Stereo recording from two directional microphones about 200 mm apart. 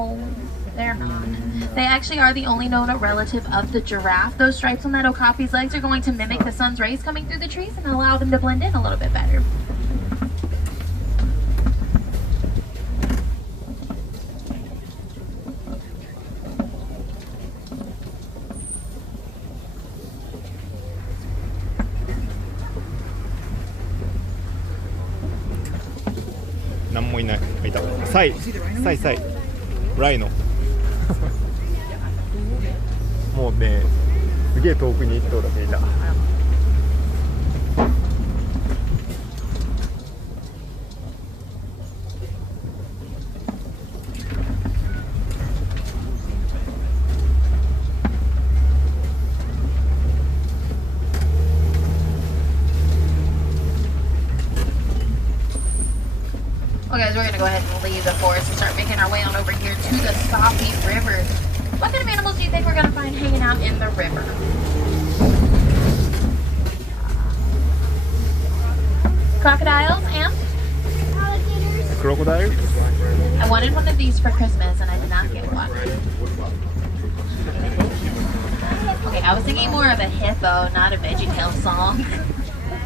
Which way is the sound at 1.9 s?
45° left (ahead or behind).